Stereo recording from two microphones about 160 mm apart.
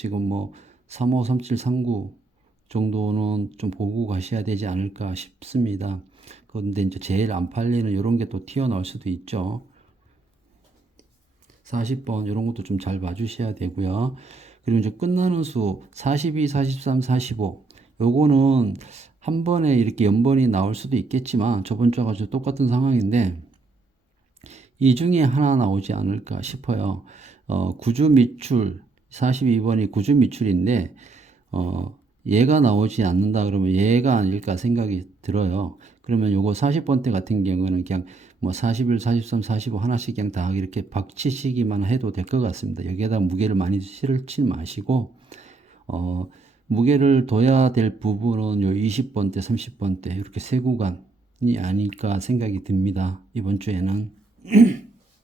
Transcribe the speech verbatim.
지금 뭐 삼오 삼칠 삼구 정도는 좀 보고 가셔야 되지 않을까 싶습니다. 그런데 이제 제일 안 팔리는 이런 게 또 튀어나올 수도 있죠. 사십 번 이런 것도 좀 잘 봐주셔야 되고요. 그리고 이제 끝나는 수 사십이, 사십삼, 사십오 요거는 한 번에 이렇게 연번이 나올 수도 있겠지만 저번 주와 가지고 똑같은 상황인데 이 중에 하나 나오지 않을까 싶어요. 어, 구주 밑줄 사십이 번이 구주 밑줄인데 어, 얘가 나오지 않는다 그러면 얘가 아닐까 생각이 들어요. 그러면 요거 사십 번대 같은 경우는 그냥 뭐 사십일, 사십삼, 사십오 하나씩 그냥 다 이렇게 박치시기만 해도 될 것 같습니다. 여기에다 무게를 많이 실지 마시고 어, 무게를 둬야 될 부분은 요 이십 번대, 삼십 번대 이렇게 세 구간이 아닐까 생각이 듭니다. 이번 주에는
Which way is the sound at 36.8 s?
45° right (ahead or behind).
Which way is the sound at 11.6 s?
50° right (ahead or behind).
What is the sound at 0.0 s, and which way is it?
Speech, 40° right (ahead or behind).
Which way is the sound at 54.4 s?
50° right (ahead or behind).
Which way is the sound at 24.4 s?
45° right (ahead or behind).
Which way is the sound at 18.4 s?
40° right (ahead or behind).